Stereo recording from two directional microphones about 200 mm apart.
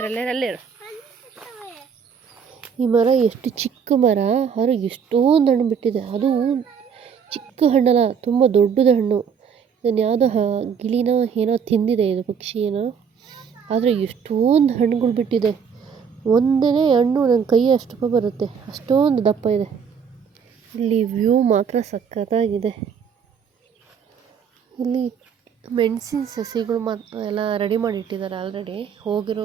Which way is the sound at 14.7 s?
30° right (ahead or behind).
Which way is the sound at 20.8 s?
35° right (ahead or behind).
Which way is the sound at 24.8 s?
20° right (ahead or behind).